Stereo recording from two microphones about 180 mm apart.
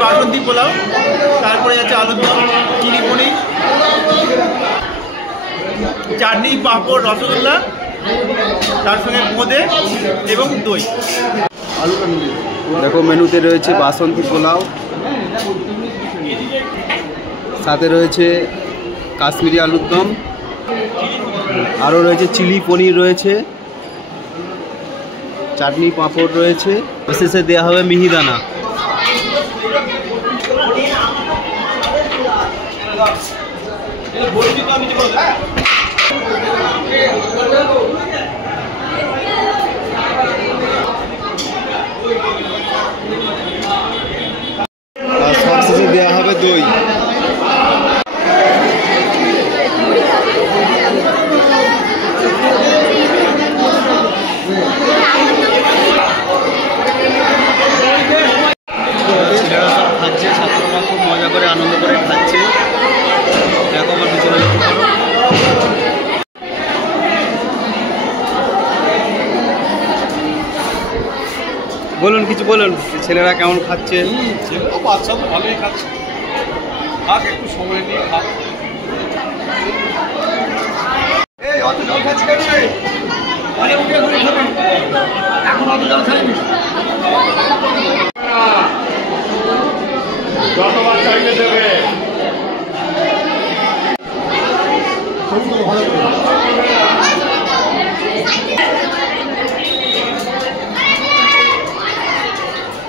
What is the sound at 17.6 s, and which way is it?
Speech, 10° left (ahead or behind).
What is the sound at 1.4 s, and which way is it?
A man's voice, 20° right (ahead or behind).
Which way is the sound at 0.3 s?
20° right (ahead or behind).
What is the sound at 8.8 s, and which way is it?
A man's voice, 10° right (ahead or behind).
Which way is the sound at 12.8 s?
15° left (ahead or behind).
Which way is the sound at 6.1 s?
15° right (ahead or behind).